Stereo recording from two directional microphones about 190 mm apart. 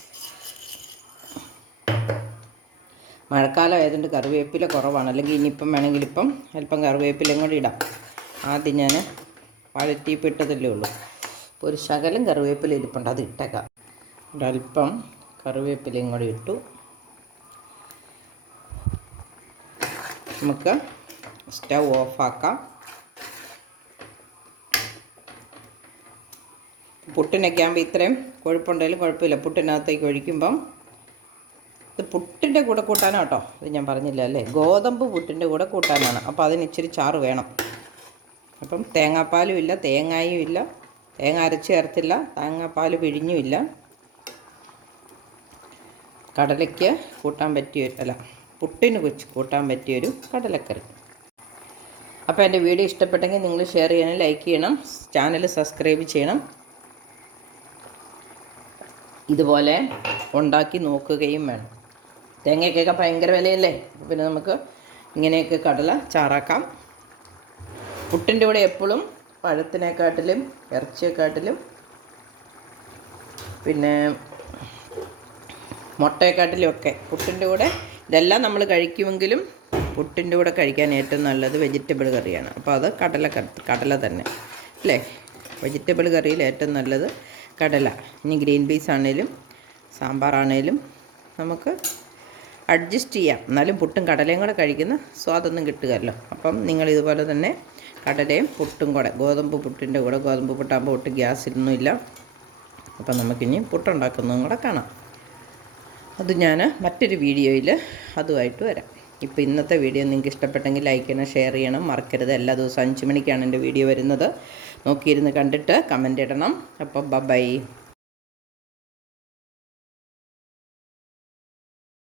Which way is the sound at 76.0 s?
55° right (ahead or behind).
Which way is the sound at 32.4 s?
50° right (ahead or behind).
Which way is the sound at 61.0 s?
40° right (ahead or behind).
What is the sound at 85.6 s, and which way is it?
Speech, 65° right (ahead or behind).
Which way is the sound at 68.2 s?
50° right (ahead or behind).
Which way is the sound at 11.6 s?
45° right (ahead or behind).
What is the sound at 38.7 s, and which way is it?
Speech, 50° right (ahead or behind).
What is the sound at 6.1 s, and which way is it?
Speech, 50° right (ahead or behind).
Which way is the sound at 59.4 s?
45° right (ahead or behind).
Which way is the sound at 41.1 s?
50° right (ahead or behind).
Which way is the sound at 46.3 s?
55° right (ahead or behind).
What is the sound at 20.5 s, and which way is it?
Speech, 50° right (ahead or behind).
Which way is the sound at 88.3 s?
65° right (ahead or behind).